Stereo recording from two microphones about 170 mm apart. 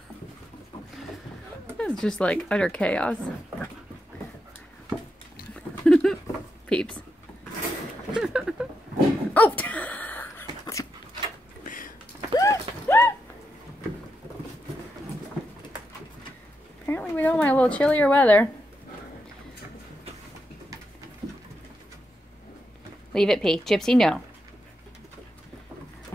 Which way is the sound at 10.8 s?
20° left (ahead or behind).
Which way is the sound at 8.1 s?
5° right (ahead or behind).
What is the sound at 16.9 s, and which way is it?
Speech, 10° left (ahead or behind).